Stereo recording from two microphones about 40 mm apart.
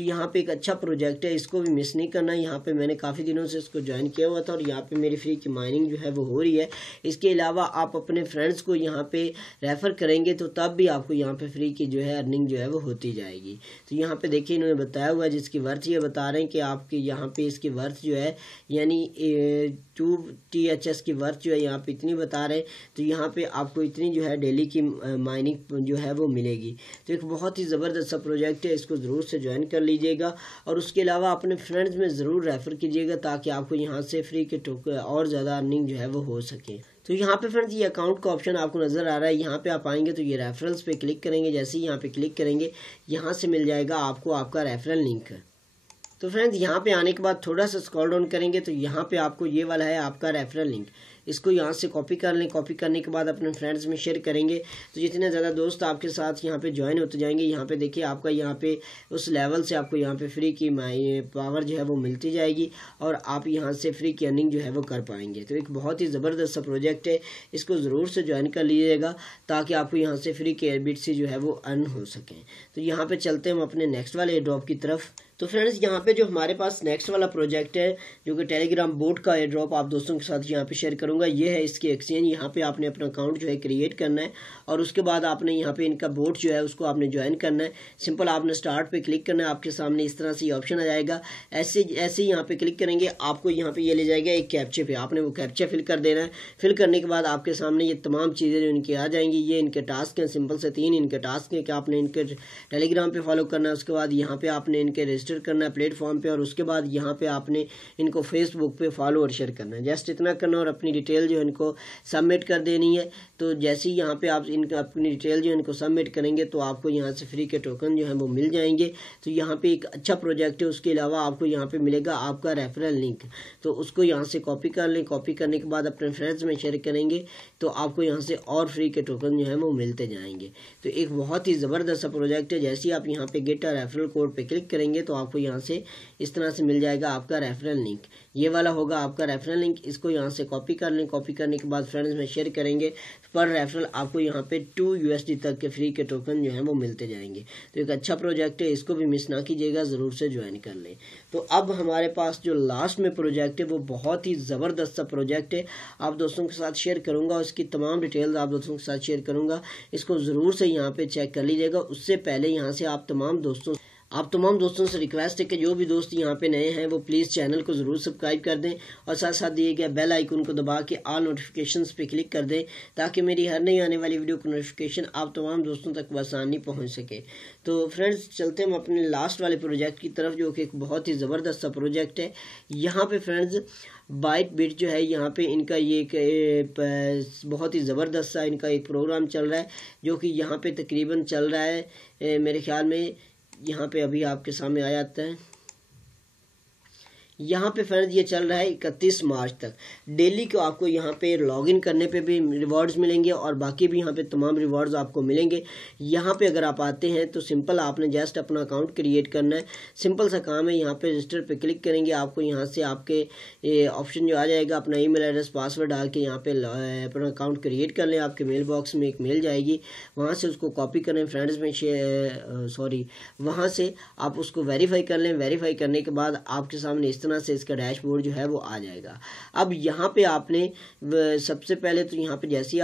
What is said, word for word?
यहाँ पे एक अच्छा प्रोजेक्ट है, इसको भी मिस नहीं करना। यहाँ पे मैंने काफ़ी दिनों से इसको ज्वाइन किया हुआ था और यहाँ पे मेरी फ्री की माइनिंग जो है वो हो रही है। इसके अलावा आप अपने फ्रेंड्स को यहाँ पे रेफ़र करेंगे तो तब भी आपको यहाँ पे फ्री की जो है अर्निंग जो है वो होती जाएगी। तो यहाँ पे देखिए इन्होंने बताया हुआ है, जिसकी वर्थ ये बता रहे हैं कि आपके यहाँ पे इसकी वर्थ जो है यानी टू टी एच एस की वर्थ जो है यहाँ पे इतनी बता रहे हैं। तो यहाँ पे आपको इतनी जो है डेली की माइनिंग जो है वो मिलेगी। तो एक बहुत ही ज़बरदस्त सा प्रोजेक्ट है, इसको ज़रूर से ज्वाइन कर लीजिएगा और उसके अलावा अपने फ्रेंड्स में ज़रूर रेफ़र कीजिएगा ताकि आपको यहाँ से फ्री के टोकन और ज़्यादा अर्निंग जो है वो हो सके। तो यहाँ पे फ्रेंड्स ये अकाउंट का ऑप्शन आपको नज़र आ रहा है, यहाँ पे आप आएंगे तो ये रेफरल्स पे क्लिक करेंगे। जैसे ही यहाँ पे क्लिक करेंगे यहाँ से मिल जाएगा आपको आपका रेफरल लिंक। तो फ्रेंड्स यहाँ पे आने के बाद थोड़ा सा स्क्रॉल डाउन करेंगे तो यहाँ पे आपको ये वाला है आपका रेफरल लिंक, इसको यहाँ से कॉपी कर लें। कॉपी करने के बाद अपने फ्रेंड्स में शेयर करेंगे तो जितने ज़्यादा दोस्त आपके साथ यहाँ पे ज्वाइन होते जाएंगे, यहाँ पे देखिए आपका यहाँ पे उस लेवल से आपको यहाँ पे फ्री की माई पावर जो है वो मिलती जाएगी और आप यहाँ से फ्री की अर्निंग जो है वो कर पाएंगे। तो एक बहुत ही ज़बरदस्त सा प्रोजेक्ट है, इसको ज़रूर से ज्वाइन कर लीजिएगा ताकि आपको यहाँ से फ्री के एयरबिट से जो है वो अर्न हो सकें। तो यहाँ पर चलते हैं हम अपने नेक्स्ट वाले एयरड्रॉप की तरफ। तो फ्रेंड्स यहाँ पे जो हमारे पास नेक्स्ट वाला प्रोजेक्ट है जो कि टेलीग्राम बोट का एयर ड्रॉप आप दोस्तों के साथ यहाँ पे शेयर करूँगा, ये है इसकी एक्सचेंज। यहाँ पे आपने अपना अकाउंट जो है क्रिएट करना है और उसके बाद आपने यहाँ पे इनका बोट जो है उसको आपने ज्वाइन करना है। सिंपल आपने स्टार्ट पे क्लिक करना है, आपके सामने इस तरह से ये ऑप्शन आ जाएगा। ऐसे ऐसे ही यहाँ पे क्लिक करेंगे आपको यहाँ पे ये ले जाएगा एक कैप्चे पे, आपने वो कैप्चा फिल कर देना है। फिल करने के बाद आपके सामने ये तमाम चीज़ें जो इनकी आ जाएंगी। ये इनके टास्क हैं, सिंपल से तीन इनके टास्क हैं कि आपने इनके टेलीग्राम पे फॉलो करना है, उसके बाद यहाँ पे आपने इनके रजिस्टर करना है प्लेटफॉर्म पे और उसके बाद यहाँ पे आपने इनको फेसबुक पे फॉलो और शेयर करना है। जस्ट इतना करना और अपनी डिटेल जो इनको सबमिट कर देनी है। तो जैसे ही यहाँ पे आप इनका अपनी डिटेल जो इनको सबमिट करेंगे तो आपको यहाँ से फ्री के टोकन जो है वो मिल जाएंगे। तो यहाँ पे एक अच्छा प्रोजेक्ट है। उसके अलावा आपको यहाँ पे मिलेगा आपका रेफरल लिंक, तो उसको यहाँ से कॉपी कर लें। कॉपी करने के बाद अपने फ्रेंड्स में शेयर करेंगे तो आपको यहाँ से और फ्री के टोकन जो है वो मिलते जाएंगे। तो एक बहुत ही ज़बरदस्त सा प्रोजेक्ट है। जैसे ही आप यहाँ पे गेट अ रेफरल कोड पे क्लिक करेंगे तो आपको यहाँ से इस तरह से मिल जाएगा आपका रेफरल लिंक। ये वाला होगा आपका रेफरल लिंक, इसको यहाँ से कॉपी कर लें। कॉपी करने के बाद फ्रेंड्स में शेयर करेंगे। पर रेफरल आपको यहाँ पे टू यूएसडी तक के फ्री के टोकन जो है वो मिलते जाएंगे। तो एक अच्छा प्रोजेक्ट है, इसको भी मिस ना कीजिएगा, ज़रूर से ज्वाइन कर लें। तो अब हमारे पास जो लास्ट में प्रोजेक्ट है वो बहुत ही ज़बरदस्त सा प्रोजेक्ट है, आप दोस्तों के साथ शेयर करूँगा। उसकी तमाम डिटेल्स आप दोस्तों के साथ शेयर करूँगा, इसको ज़रूर से यहाँ पर चेक कर लीजिएगा। उससे पहले यहाँ से आप तमाम दोस्तों आप तमाम दोस्तों से रिक्वेस्ट है कि जो भी दोस्त यहाँ पे नए हैं वो प्लीज़ चैनल को ज़रूर सब्सक्राइब कर दें और साथ साथ दिए गए बेल आइकन को दबा के ऑल नोटिफिकेशंस पे क्लिक कर दें ताकि मेरी हर नई आने वाली वीडियो की नोटिफिकेशन आप तमाम दोस्तों तक आसानी पहुँच सके। तो फ्रेंड्स चलते हम अपने लास्ट वाले प्रोजेक्ट की तरफ जो कि एक बहुत ही ज़बरदस्त सा प्रोजेक्ट है। यहाँ पे फ्रेंड्स बाइट बिट जो है यहाँ पे इनका ये एक बहुत ही ज़बरदस्त सा इनका एक प्रोग्राम चल रहा है जो कि यहाँ पे तकरीबन चल रहा है मेरे ख्याल में, यहाँ पे अभी आपके सामने आ जाता है। यहाँ पे फ्रेंड्स ये चल रहा है इकतीस मार्च तक। डेली को आपको यहाँ पे लॉगिन करने पे भी रिवॉर्ड्स मिलेंगे और बाकी भी यहाँ पे तमाम रिवॉर्ड्स आपको मिलेंगे। यहाँ पे अगर आप आते हैं तो सिंपल आपने जस्ट अपना अकाउंट क्रिएट करना है, सिंपल सा काम है। यहाँ पे रजिस्टर पे क्लिक करेंगे, आपको यहाँ से आपके ऑप्शन जो आ जाएगा अपना ईमेल एड्रेस पासवर्ड डाल के यहाँ पे अपना अकाउंट क्रिएट कर लें। आपके मेल बॉक्स में एक मेल जाएगी, वहाँ से उसको कॉपी करें, फ्रेंड्स में शेयर सॉरी वहाँ से आप उसको वेरीफाई कर लें। वेरीफाई करने के बाद आपके सामने इस से इसका डैशबोर्ड जो है वो आ जाएगा। अब यहाँ पे आपने सबसे पहले तो यहाँ पे जैसे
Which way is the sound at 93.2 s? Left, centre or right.
Centre.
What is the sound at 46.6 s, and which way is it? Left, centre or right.
Speech, centre.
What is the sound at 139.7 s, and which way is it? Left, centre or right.
Speech, centre.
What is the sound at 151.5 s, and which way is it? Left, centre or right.
Speech, centre.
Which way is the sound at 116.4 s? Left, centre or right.
Left.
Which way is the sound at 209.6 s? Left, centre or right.
Centre.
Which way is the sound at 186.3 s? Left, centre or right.
Left.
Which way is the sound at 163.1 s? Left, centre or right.
Left.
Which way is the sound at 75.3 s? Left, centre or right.
Left.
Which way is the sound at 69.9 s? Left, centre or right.
Centre.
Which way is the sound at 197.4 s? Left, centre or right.
Left.